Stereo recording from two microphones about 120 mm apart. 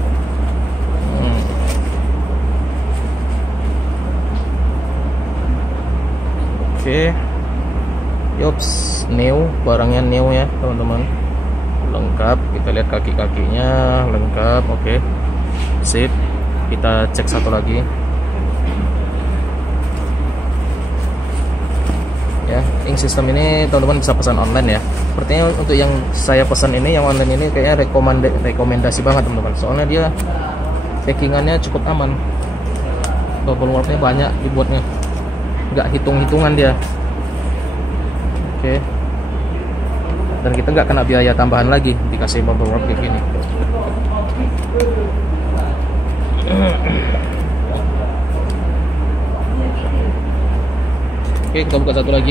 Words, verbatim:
Oke, yops, new, barangnya new ya teman-teman, lengkap. Kita lihat kaki-kakinya lengkap. Oke, sip. Kita cek satu lagi ya. Ink system ini teman-teman bisa pesan online ya. Sepertinya untuk yang saya pesan ini, yang online ini kayaknya rekomendasi, rekomendasi banget teman-teman, soalnya dia packingannya cukup aman, double warpnya banyak dibuatnya, nggak hitung-hitungan dia. Oke, dan kita nggak kena biaya tambahan lagi dikasih bubble wrap kayak gini. Oke, kita buka satu lagi.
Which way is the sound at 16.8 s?
20° left (ahead or behind).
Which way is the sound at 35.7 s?
30° left (ahead or behind).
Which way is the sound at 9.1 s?
25° left (ahead or behind).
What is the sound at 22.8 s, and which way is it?
Speech, 35° left (ahead or behind).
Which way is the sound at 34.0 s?
30° left (ahead or behind).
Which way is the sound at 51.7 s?
55° left (ahead or behind).